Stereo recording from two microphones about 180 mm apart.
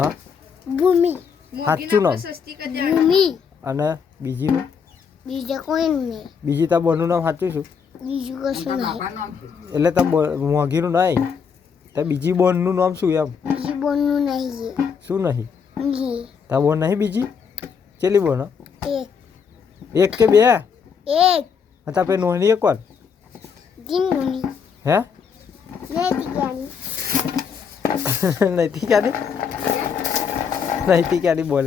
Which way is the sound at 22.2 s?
15° right (ahead or behind).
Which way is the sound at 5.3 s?
Centre (ahead or behind).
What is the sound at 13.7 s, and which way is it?
A child's voice, centre (ahead or behind).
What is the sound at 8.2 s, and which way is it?
A child's voice, centre (ahead or behind).